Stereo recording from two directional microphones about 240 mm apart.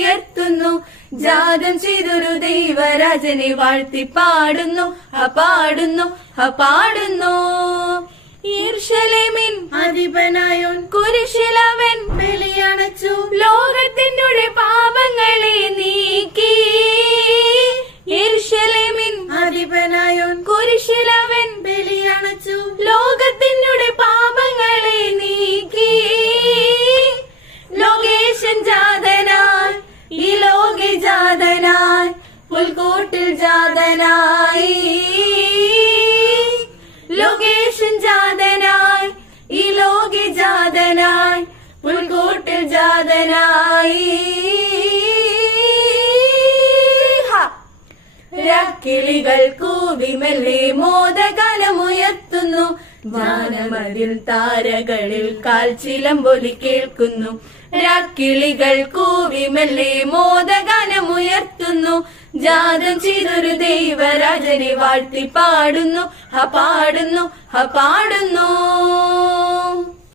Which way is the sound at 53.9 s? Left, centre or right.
Centre.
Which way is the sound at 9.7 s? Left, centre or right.
Left.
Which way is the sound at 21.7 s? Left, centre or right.
Left.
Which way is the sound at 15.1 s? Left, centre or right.
Centre.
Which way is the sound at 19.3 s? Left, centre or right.
Left.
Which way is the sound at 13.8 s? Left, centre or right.
Right.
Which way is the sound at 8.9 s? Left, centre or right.
Centre.